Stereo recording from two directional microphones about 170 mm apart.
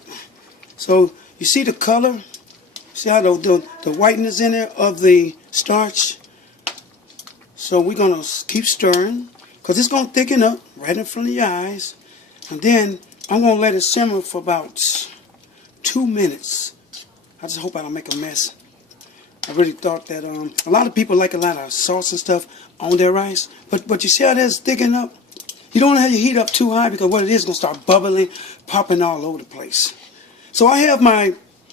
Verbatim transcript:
So you see the color? See how the, the, the whiteness in there of the starch? So we're going to keep stirring because it's going to thicken up right in front of your eyes. And then I'm going to let it simmer for about two minutes. I just hope I don't make a mess. I really thought that um, a lot of people like a lot of sauce and stuff on their rice. But but you see how that's thickening up? You don't want to have your heat up too high because what it is is going to start bubbling, popping all over the place. So I have my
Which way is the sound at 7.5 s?
50° left (ahead or behind).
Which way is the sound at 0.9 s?
50° left (ahead or behind).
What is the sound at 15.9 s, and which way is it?
A man's voice, 45° left (ahead or behind).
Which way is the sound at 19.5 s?
45° left (ahead or behind).